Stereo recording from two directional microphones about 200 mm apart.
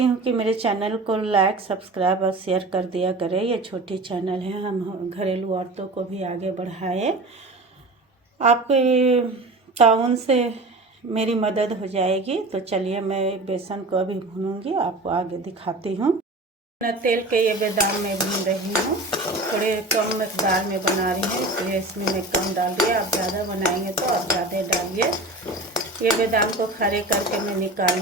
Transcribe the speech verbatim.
कि मेरे चैनल को लाइक सब्सक्राइब और शेयर कर दिया करें। ये छोटी चैनल है, हम घरेलू औरतों को भी आगे बढ़ाए। आपके ताउन से मेरी मदद हो जाएगी। तो चलिए मैं बेसन को अभी भूनूंगी, आपको आगे दिखाती हूँ। मैं तेल के ये बादाम में भून रही हूँ, थोड़े कम मकदार में बना रही हूँ इसलिए इसमें मैं कम डाल रही। आप ज़्यादा बनाएंगे तो आप ज़्यादा डालिए। ये बादाम को खड़े करके मैं निकाल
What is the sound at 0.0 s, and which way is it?
Speech, 30° right (ahead or behind).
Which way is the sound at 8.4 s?
35° right (ahead or behind).